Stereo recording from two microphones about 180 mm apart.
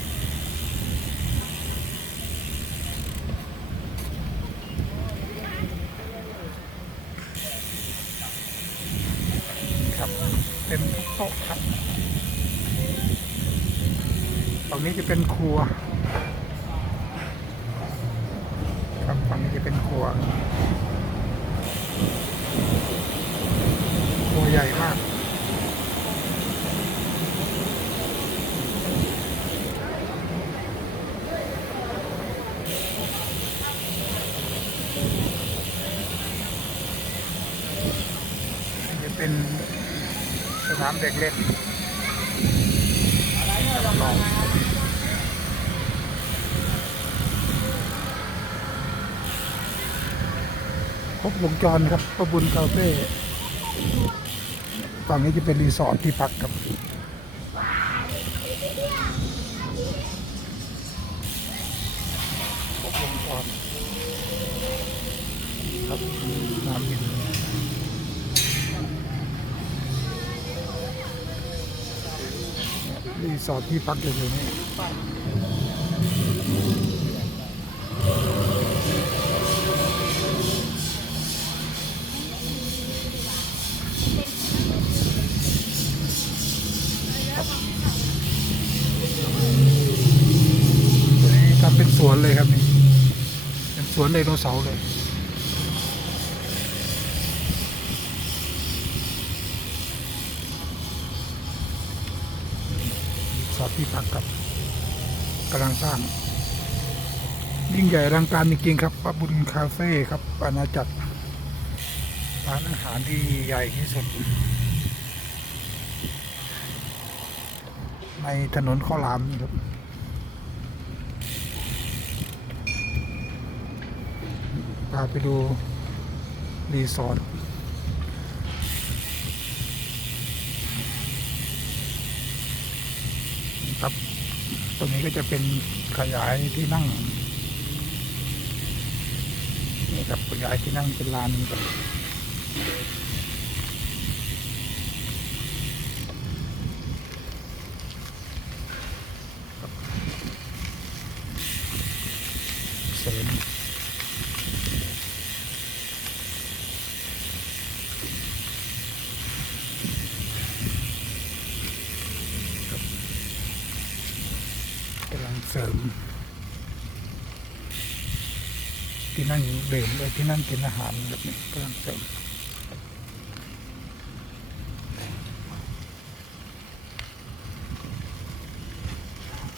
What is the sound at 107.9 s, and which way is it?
Speech, 10° left (ahead or behind).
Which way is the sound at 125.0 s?
25° left (ahead or behind).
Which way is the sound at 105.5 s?
Centre (ahead or behind).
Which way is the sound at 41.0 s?
65° left (ahead or behind).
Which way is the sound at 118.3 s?
15° left (ahead or behind).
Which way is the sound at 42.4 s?
65° left (ahead or behind).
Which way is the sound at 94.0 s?
Centre (ahead or behind).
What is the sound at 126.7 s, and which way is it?
Speech, 20° left (ahead or behind).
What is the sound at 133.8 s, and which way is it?
Speech, 5° left (ahead or behind).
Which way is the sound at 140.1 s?
Centre (ahead or behind).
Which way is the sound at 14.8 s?
10° left (ahead or behind).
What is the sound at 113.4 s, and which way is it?
Speech, 5° left (ahead or behind).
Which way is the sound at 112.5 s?
10° right (ahead or behind).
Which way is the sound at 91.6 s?
10° left (ahead or behind).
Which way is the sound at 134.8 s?
Centre (ahead or behind).